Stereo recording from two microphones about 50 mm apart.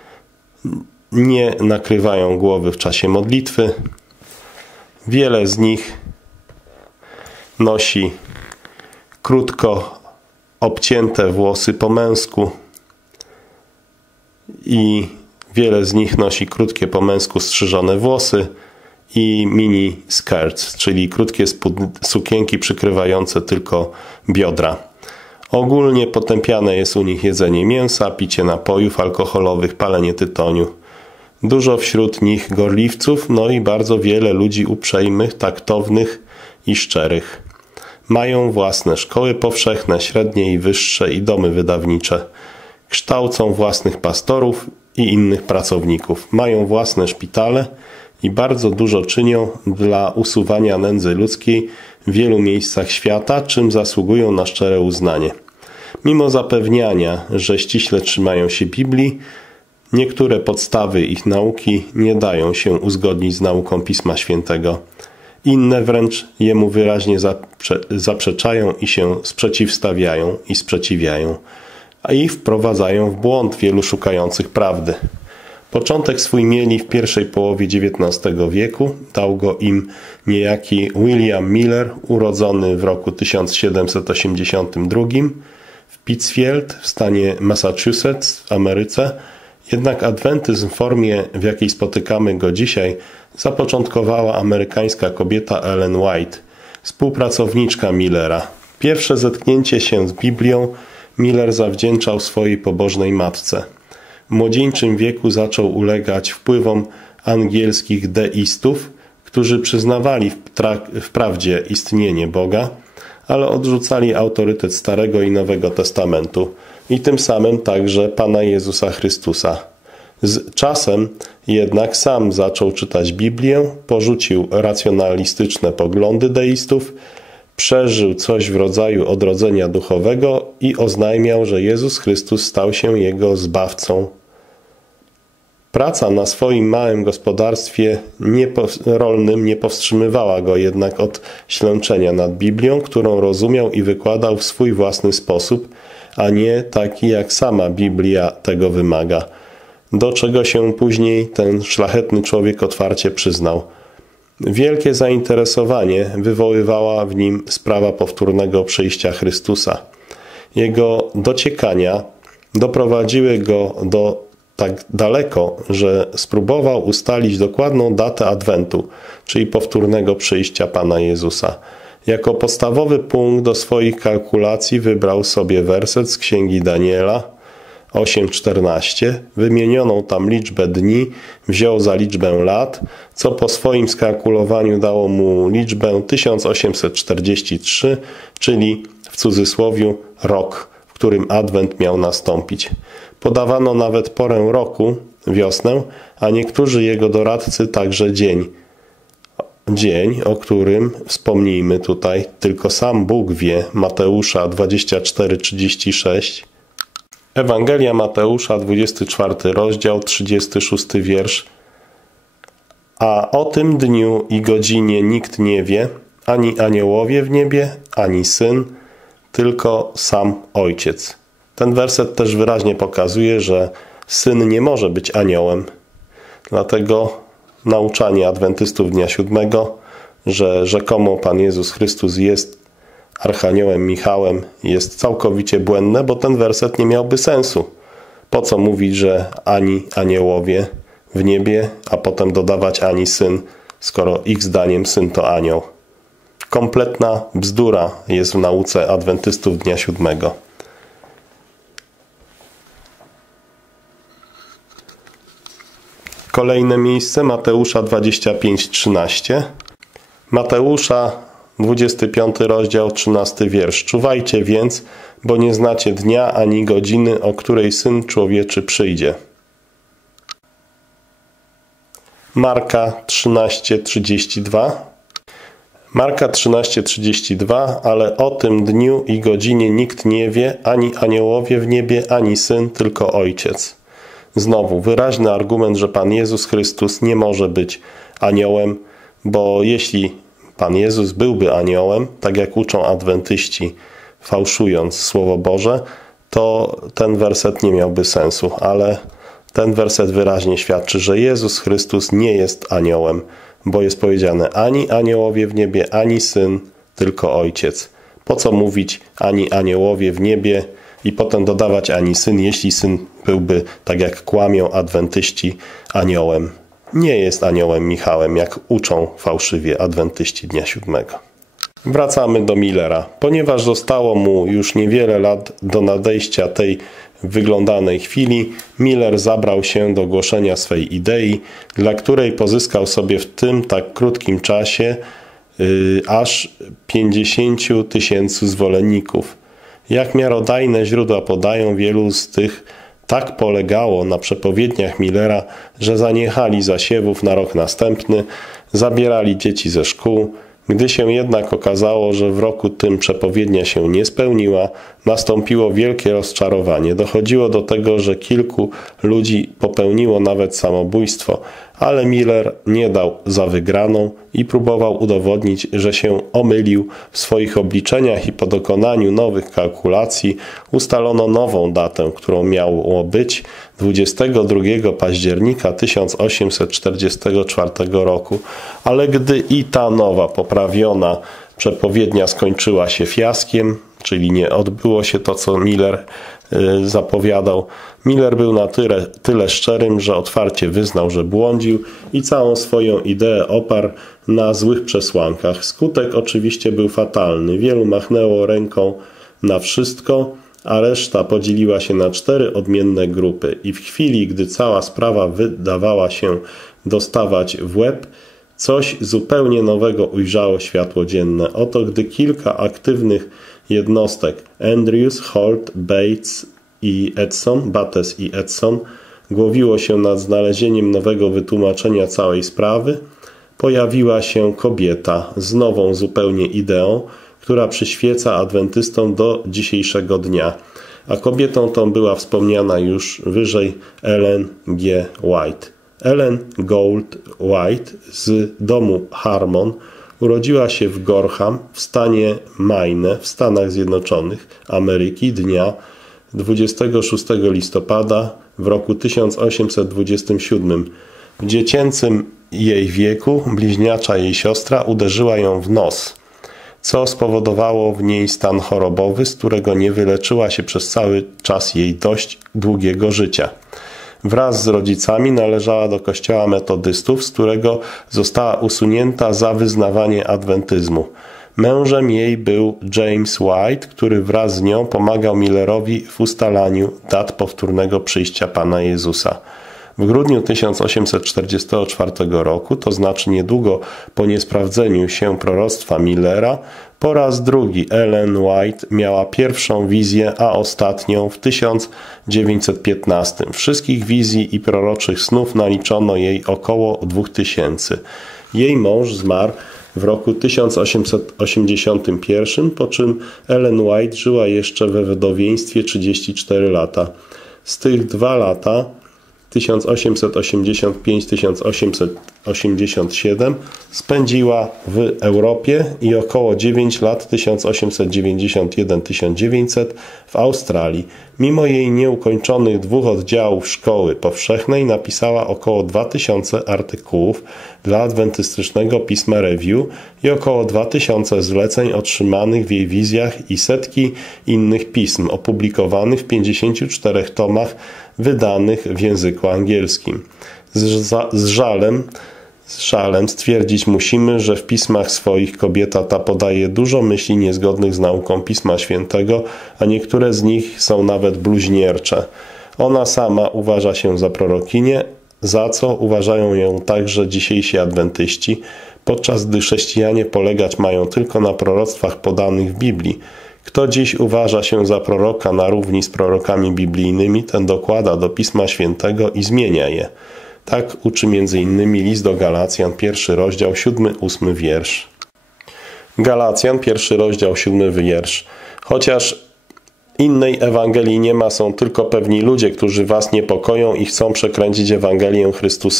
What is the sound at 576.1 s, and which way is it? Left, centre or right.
Speech, centre.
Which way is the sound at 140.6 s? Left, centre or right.
Centre.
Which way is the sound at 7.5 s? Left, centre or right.
Centre.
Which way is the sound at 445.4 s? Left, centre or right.
Centre.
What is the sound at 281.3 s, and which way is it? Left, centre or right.
Speech, centre.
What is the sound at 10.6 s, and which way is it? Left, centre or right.
Speech, centre.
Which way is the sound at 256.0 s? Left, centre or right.
Centre.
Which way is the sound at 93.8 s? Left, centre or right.
Centre.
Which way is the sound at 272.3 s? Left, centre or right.
Centre.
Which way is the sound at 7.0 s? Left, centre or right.
Centre.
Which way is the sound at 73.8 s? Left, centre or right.
Centre.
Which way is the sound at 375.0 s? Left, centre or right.
Centre.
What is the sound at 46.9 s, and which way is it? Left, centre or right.
Speech, centre.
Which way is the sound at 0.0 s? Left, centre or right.
Centre.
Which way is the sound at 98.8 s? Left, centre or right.
Centre.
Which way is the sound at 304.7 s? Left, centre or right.
Centre.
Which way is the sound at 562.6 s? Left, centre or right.
Centre.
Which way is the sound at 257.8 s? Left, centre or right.
Centre.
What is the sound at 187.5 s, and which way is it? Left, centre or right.
Speech, centre.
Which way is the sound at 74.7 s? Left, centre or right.
Centre.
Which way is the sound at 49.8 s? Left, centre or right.
Centre.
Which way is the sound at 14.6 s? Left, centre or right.
Centre.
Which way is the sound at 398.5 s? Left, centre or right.
Centre.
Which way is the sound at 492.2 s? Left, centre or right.
Centre.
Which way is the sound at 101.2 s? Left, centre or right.
Centre.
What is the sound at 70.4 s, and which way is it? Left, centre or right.
Speech, centre.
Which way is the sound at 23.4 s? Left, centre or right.
Centre.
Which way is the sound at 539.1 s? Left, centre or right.
Centre.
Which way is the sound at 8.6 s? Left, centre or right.
Left.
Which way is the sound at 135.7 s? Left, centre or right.
Centre.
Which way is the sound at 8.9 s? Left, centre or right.
Centre.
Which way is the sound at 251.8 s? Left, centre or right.
Centre.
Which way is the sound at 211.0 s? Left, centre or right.
Centre.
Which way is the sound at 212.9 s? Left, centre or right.
Centre.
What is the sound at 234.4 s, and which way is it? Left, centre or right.
Speech, centre.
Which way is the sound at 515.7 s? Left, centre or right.
Centre.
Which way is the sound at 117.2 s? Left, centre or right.
Centre.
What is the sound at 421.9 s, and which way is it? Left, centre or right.
Speech, centre.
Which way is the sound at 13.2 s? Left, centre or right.
Centre.